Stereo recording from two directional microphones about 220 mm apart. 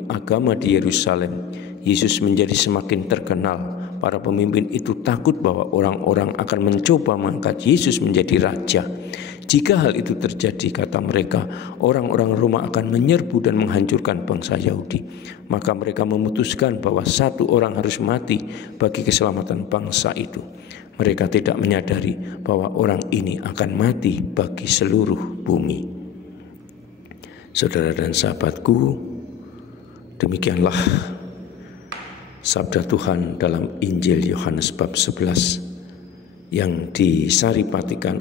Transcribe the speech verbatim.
agama di Yerusalem, Yesus menjadi semakin terkenal. Para pemimpin itu takut bahwa orang-orang akan mencoba mengangkat Yesus menjadi raja. Jika hal itu terjadi, kata mereka, orang-orang Roma akan menyerbu dan menghancurkan bangsa Yahudi. Maka mereka memutuskan bahwa satu orang harus mati bagi keselamatan bangsa itu. Mereka tidak menyadari bahwa orang ini akan mati bagi seluruh bumi. Saudara dan sahabatku, demikianlah sabda Tuhan dalam Injil Yohanes bab sebelas yang disaripatikan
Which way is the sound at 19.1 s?
50° left (ahead or behind).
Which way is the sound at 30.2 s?
50° left (ahead or behind).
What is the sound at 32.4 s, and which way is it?
A man's voice, 50° left (ahead or behind).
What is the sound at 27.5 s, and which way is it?
A man's voice, 50° left (ahead or behind).